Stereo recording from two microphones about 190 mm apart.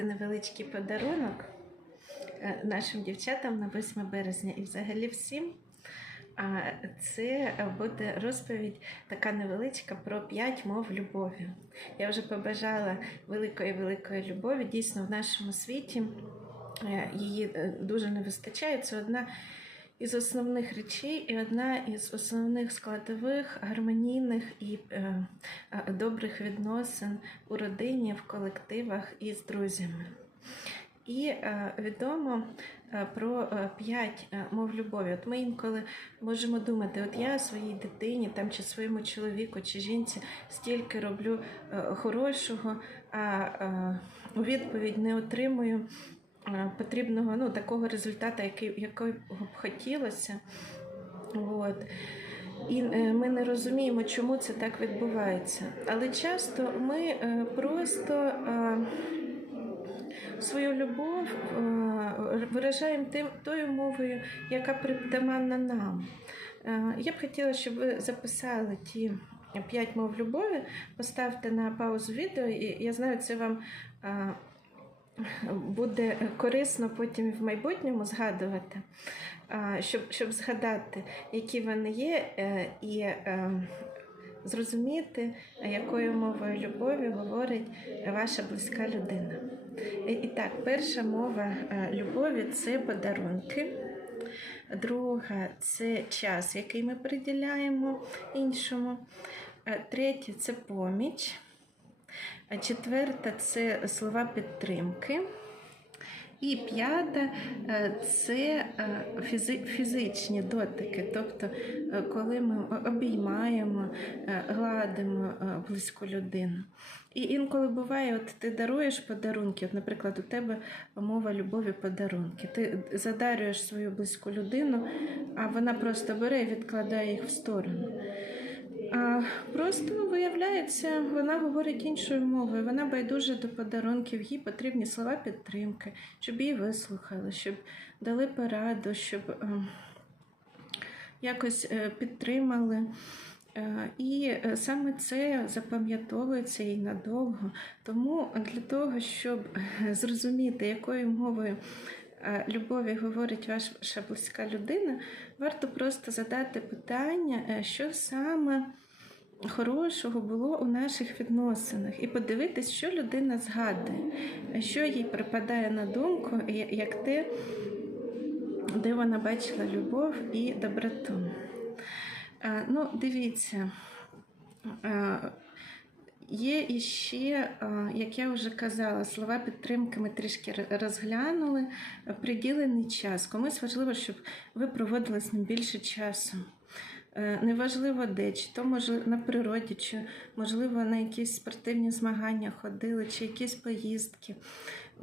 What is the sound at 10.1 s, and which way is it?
A woman's voice, 10° right (ahead or behind).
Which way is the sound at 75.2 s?
5° right (ahead or behind).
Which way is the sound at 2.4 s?
15° right (ahead or behind).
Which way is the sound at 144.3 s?
5° right (ahead or behind).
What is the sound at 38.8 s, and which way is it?
Speech, 10° right (ahead or behind).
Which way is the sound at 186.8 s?
Centre (ahead or behind).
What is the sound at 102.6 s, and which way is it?
Speech, centre (ahead or behind).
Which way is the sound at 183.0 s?
Centre (ahead or behind).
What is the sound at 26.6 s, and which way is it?
Speech, 5° right (ahead or behind).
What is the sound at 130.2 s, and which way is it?
A woman's voice, centre (ahead or behind).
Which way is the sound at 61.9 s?
5° right (ahead or behind).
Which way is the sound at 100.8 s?
5° right (ahead or behind).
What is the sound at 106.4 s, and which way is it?
Speech, centre (ahead or behind).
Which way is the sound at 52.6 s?
5° right (ahead or behind).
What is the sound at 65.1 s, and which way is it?
Speech, 5° right (ahead or behind).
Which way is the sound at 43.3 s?
5° right (ahead or behind).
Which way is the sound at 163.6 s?
Centre (ahead or behind).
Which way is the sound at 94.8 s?
Centre (ahead or behind).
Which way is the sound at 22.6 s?
10° right (ahead or behind).